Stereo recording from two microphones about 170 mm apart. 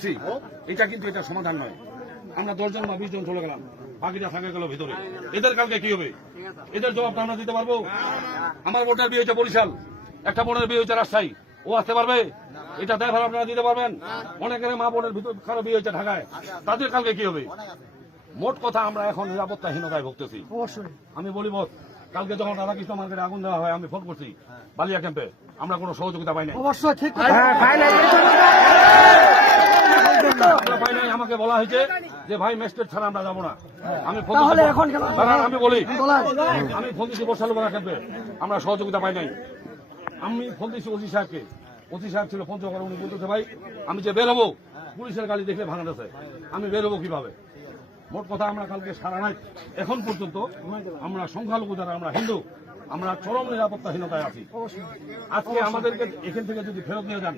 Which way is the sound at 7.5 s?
30° right (ahead or behind).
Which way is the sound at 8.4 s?
90° right.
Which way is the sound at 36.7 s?
Centre (ahead or behind).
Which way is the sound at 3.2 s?
60° right (ahead or behind).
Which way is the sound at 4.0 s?
45° right (ahead or behind).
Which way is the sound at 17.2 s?
15° right (ahead or behind).